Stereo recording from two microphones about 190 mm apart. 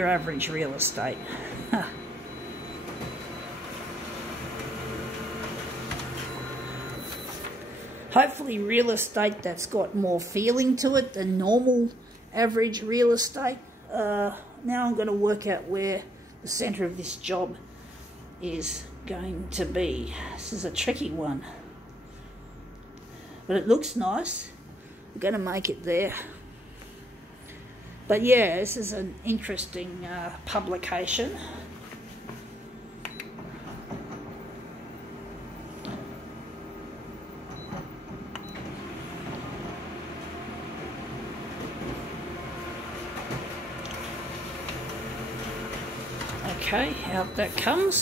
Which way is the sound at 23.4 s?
5° right (ahead or behind).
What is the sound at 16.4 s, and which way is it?
A woman's voice, 15° right (ahead or behind).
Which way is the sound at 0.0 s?
10° right (ahead or behind).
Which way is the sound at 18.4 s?
5° right (ahead or behind).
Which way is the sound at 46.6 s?
5° right (ahead or behind).